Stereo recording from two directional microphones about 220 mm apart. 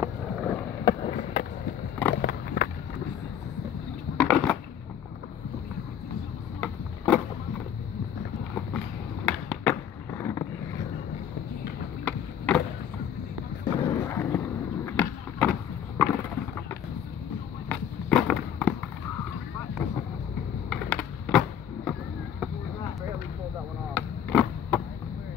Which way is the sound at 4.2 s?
5° left (ahead or behind).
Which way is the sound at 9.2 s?
5° left (ahead or behind).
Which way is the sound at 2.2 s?
45° left (ahead or behind).